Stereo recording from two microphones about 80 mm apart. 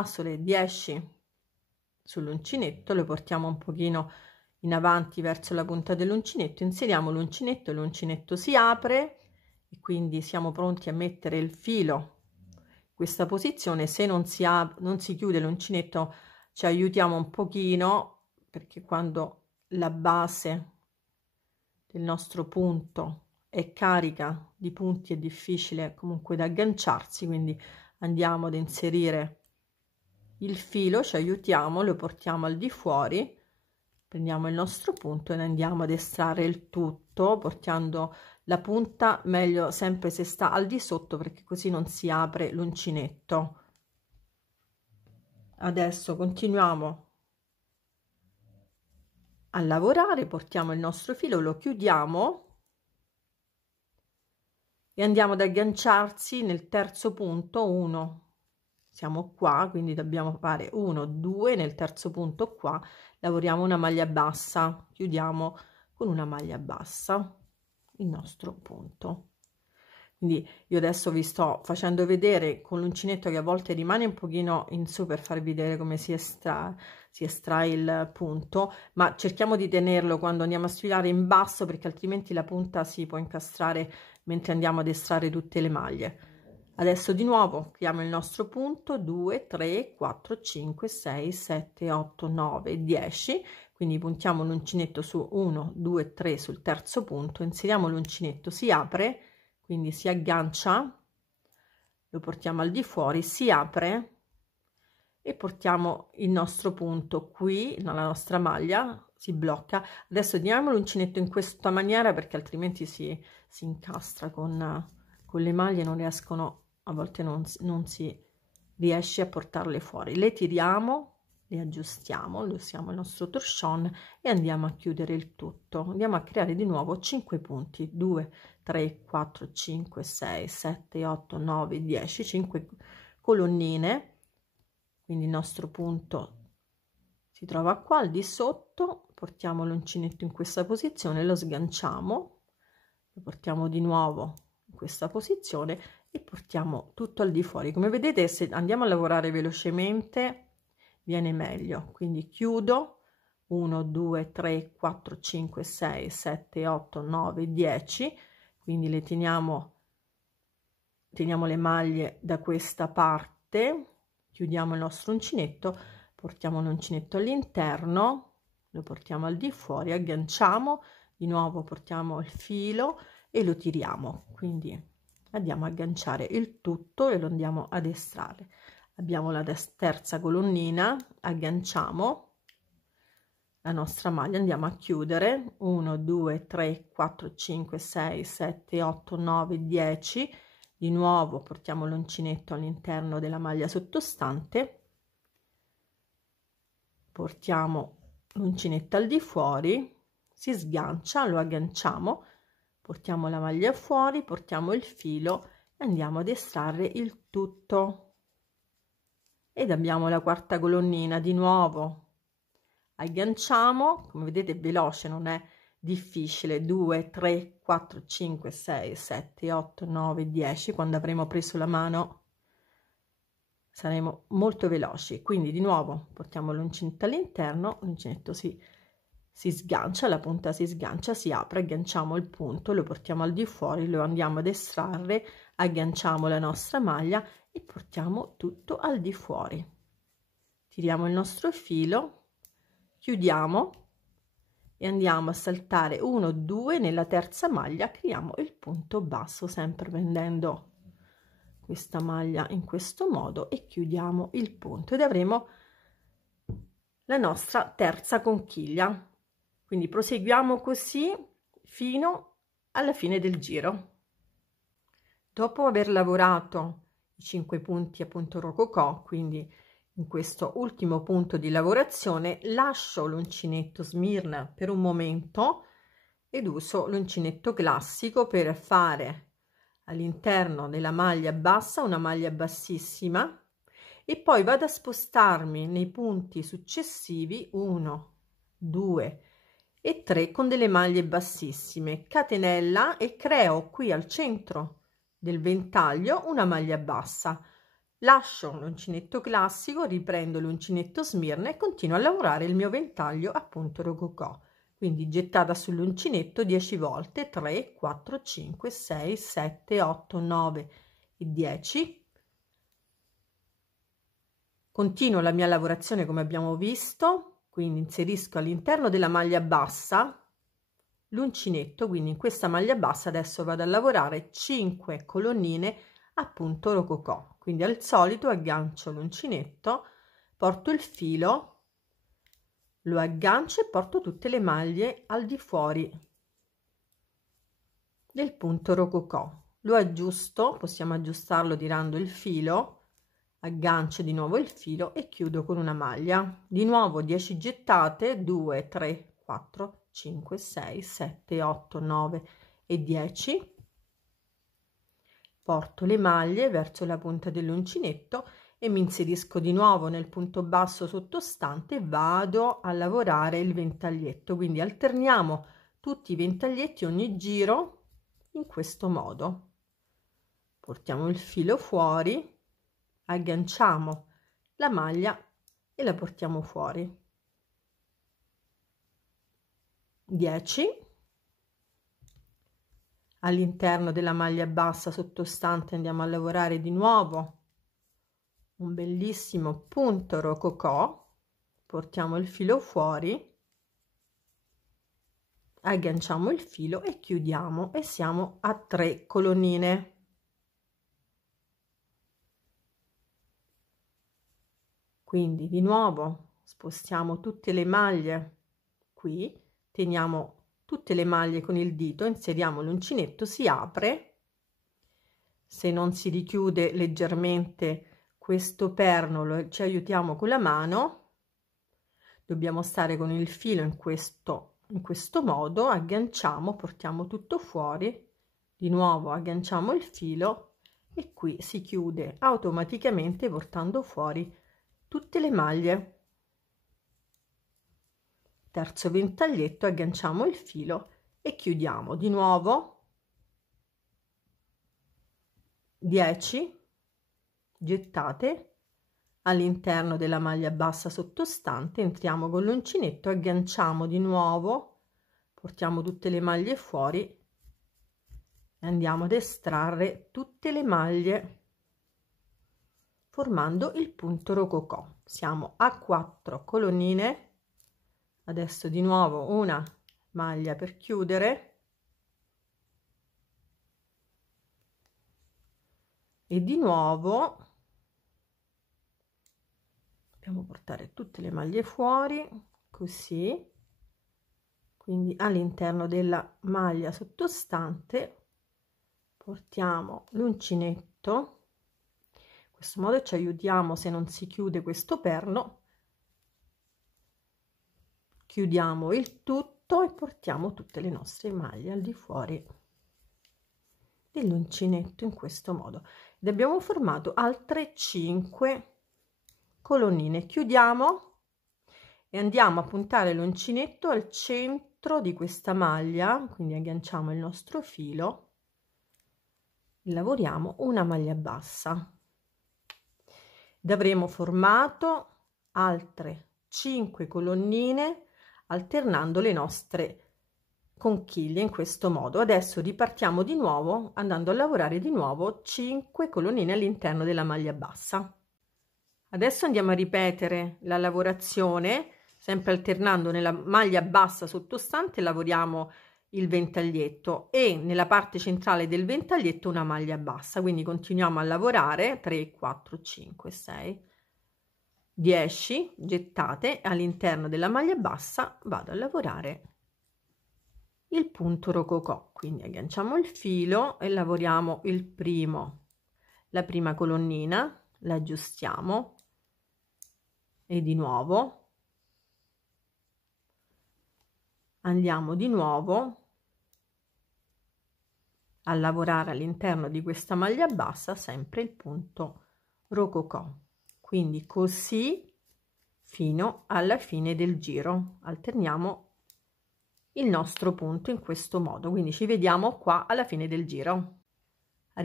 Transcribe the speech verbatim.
le dieci sull'uncinetto, le portiamo un pochino in avanti verso la punta dell'uncinetto, inseriamo l'uncinetto, l'uncinetto si apre e quindi siamo pronti a mettere il filo in questa posizione. Se non si, non si chiude l'uncinetto ci aiutiamo un pochino, perché quando la base del nostro punto è carica di punti è difficile comunque da agganciarsi, quindi andiamo ad inserire il filo, ci aiutiamo, lo portiamo al di fuori, prendiamo il nostro punto ed andiamo ad estrarre il tutto, portando la punta meglio sempre se sta al di sotto, perché così non si apre l'uncinetto. Adesso continuiamo a lavorare, portiamo il nostro filo, lo chiudiamo e andiamo ad agganciarsi nel terzo punto. Uno, siamo qua, quindi dobbiamo fare uno, due, nel terzo punto qua lavoriamo una maglia bassa, chiudiamo con una maglia bassa il nostro punto. Quindi io adesso vi sto facendo vedere con l'uncinetto, che a volte rimane un pochino in su, per farvi vedere come si estrae, si estrae il punto, ma cerchiamo di tenerlo quando andiamo a sfilare in basso, perché altrimenti la punta si può incastrare mentre andiamo ad estrarre tutte le maglie. Adesso di nuovo creiamo il nostro punto, due, tre, quattro, cinque, sei, sette, otto, nove, dieci, quindi puntiamo l'uncinetto su uno, due, tre sul terzo punto, inseriamo l'uncinetto, si apre, quindi si aggancia, lo portiamo al di fuori, si apre e portiamo il nostro punto qui, la nostra maglia si blocca. Adesso diamo l'uncinetto in questa maniera, perché altrimenti si, si incastra con, con le maglie, non riescono, a volte non, non si riesce a portarle fuori. Le tiriamo, le aggiustiamo, lo usiamo il nostro torchon e andiamo a chiudere il tutto. Andiamo a creare di nuovo cinque punti, due, tre, quattro, cinque, sei, sette, otto, nove, dieci, cinque colonnine, quindi il nostro punto si trova qua al di sotto, portiamo l'uncinetto in questa posizione, lo sganciamo, lo portiamo di nuovo in questa posizione e portiamo tutto al di fuori. Come vedete, se andiamo a lavorare velocemente viene meglio, quindi chiudo, uno, due, tre, quattro, cinque, sei, sette, otto, nove, dieci, quindi le teniamo teniamo le maglie da questa parte, chiudiamo il nostro uncinetto, portiamo l'uncinetto all'interno, lo portiamo al di fuori, agganciamo, di nuovo portiamo il filo e lo tiriamo, quindi andiamo a agganciare il tutto e lo andiamo ad estrarre. Abbiamo la terza colonnina, agganciamo la nostra maglia, andiamo a chiudere uno due tre quattro cinque sei sette otto nove dieci, di nuovo portiamo l'uncinetto all'interno della maglia sottostante, portiamo l'uncinetto al di fuori, si sgancia, lo agganciamo, portiamo la maglia fuori, portiamo il filo e andiamo ad estrarre il tutto. Ed abbiamo la quarta colonnina, di nuovo agganciamo, come vedete è veloce, non è difficile, due tre quattro cinque sei sette otto nove dieci, quando avremo preso la mano saremo molto veloci, quindi di nuovo portiamo l'uncinetto all'interno, l'uncinetto si, si sgancia, la punta si sgancia, si apre, agganciamo il punto, lo portiamo al di fuori, lo andiamo ad estrarre, agganciamo la nostra maglia e portiamo tutto al di fuori, tiriamo il nostro filo, chiudiamo e andiamo a saltare uno due nella terza maglia, creiamo il punto basso sempre prendendo questa maglia in questo modo e chiudiamo il punto ed avremo la nostra terza conchiglia. Quindi proseguiamo così fino alla fine del giro. Dopo aver lavorato i cinque punti a punto rococò, quindi in questo ultimo punto di lavorazione, lascio l'uncinetto Smirna per un momento ed uso l'uncinetto classico per fare all'interno della maglia bassa una maglia bassissima e poi vado a spostarmi nei punti successivi uno, due e tre con delle maglie bassissime, catenella e creo qui al centro del ventaglio una maglia bassa. Lascio l'uncinetto classico, riprendo l'uncinetto Smirna e continuo a lavorare il mio ventaglio a punto rococò. Quindi gettata sull'uncinetto dieci volte, tre, quattro, cinque, sei, sette, otto, nove e dieci. Continuo la mia lavorazione come abbiamo visto, quindi inserisco all'interno della maglia bassa l'uncinetto, quindi in questa maglia bassa adesso vado a lavorare cinque colonnine a punto rococò, quindi al solito aggancio l'uncinetto, porto il filo, lo aggancio e porto tutte le maglie al di fuori del punto rococò, lo aggiusto, possiamo aggiustarlo tirando il filo, aggancio di nuovo il filo e chiudo con una maglia, di nuovo dieci gettate, due, tre, quattro, cinque, sei, sette, otto, nove e dieci, porto le maglie verso la punta dell'uncinetto e mi inserisco di nuovo nel punto basso sottostante e vado a lavorare il ventaglietto, quindi alterniamo tutti i ventaglietti ogni giro in questo modo, portiamo il filo fuori, agganciamo la maglia e la portiamo fuori, dieci, all'interno della maglia bassa sottostante andiamo a lavorare di nuovo un bellissimo punto rococò, portiamo il filo fuori, agganciamo il filo e chiudiamo e siamo a tre colonnine. Quindi di nuovo spostiamo tutte le maglie qui, teniamo tutte le maglie con il dito, inseriamo l'uncinetto, si apre, se non si richiude leggermente questo pernolo ci aiutiamo con la mano, dobbiamo stare con il filo in questo, in questo modo, agganciamo, portiamo tutto fuori, di nuovo agganciamo il filo e qui si chiude automaticamente portando fuori tutte le maglie. Terzo ventaglietto, agganciamo il filo e chiudiamo di nuovo, dieci gettate, all'interno della maglia bassa sottostante entriamo con l'uncinetto, agganciamo di nuovo, portiamo tutte le maglie fuori e andiamo ad estrarre tutte le maglie formando il punto rococò. Siamo a quattro colonnine, adesso di nuovo una maglia per chiudere e di nuovo dobbiamo portare tutte le maglie fuori così, quindi all'interno della maglia sottostante portiamo l'uncinetto, in questo modo ci aiutiamo se non si chiude questo perno, chiudiamo il tutto e portiamo tutte le nostre maglie al di fuori dell'uncinetto in questo modo ed abbiamo formato altre cinque colonnine. Chiudiamo e andiamo a puntare l'uncinetto al centro di questa maglia, quindi agganciamo il nostro filo e lavoriamo una maglia bassa ed avremo formato altre cinque colonnine alternando le nostre conchiglie in questo modo. Adesso ripartiamo di nuovo andando a lavorare di nuovo cinque colonnine all'interno della maglia bassa. Adesso andiamo a ripetere la lavorazione sempre alternando nella maglia bassa sottostante lavoriamo il ventaglietto e nella parte centrale del ventaglietto una maglia bassa, quindi continuiamo a lavorare tre, quattro, cinque, sei, dieci gettate, all'interno della maglia bassa vado a lavorare il punto rococò, quindi agganciamo il filo e lavoriamo il primo, la prima colonnina, la aggiustiamo e di nuovo andiamo di nuovo a lavorare all'interno di questa maglia bassa sempre il punto rococò, quindi così fino alla fine del giro. Alterniamo il nostro punto in questo modo, quindi ci vediamo qua alla fine del giro.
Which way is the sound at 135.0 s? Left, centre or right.
Left.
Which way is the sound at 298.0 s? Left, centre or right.
Left.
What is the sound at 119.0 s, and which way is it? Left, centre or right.
Speech, left.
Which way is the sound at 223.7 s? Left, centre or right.
Left.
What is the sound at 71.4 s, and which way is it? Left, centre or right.
Speech, left.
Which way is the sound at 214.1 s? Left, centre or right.
Left.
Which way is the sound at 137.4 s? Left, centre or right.
Left.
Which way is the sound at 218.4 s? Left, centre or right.
Left.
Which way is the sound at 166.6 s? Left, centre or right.
Left.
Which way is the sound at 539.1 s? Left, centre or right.
Centre.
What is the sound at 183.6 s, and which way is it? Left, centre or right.
Speech, left.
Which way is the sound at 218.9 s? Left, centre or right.
Left.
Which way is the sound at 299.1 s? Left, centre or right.
Left.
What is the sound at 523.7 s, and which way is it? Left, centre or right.
Speech, left.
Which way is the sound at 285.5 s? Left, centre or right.
Left.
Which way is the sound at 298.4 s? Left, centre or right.
Centre.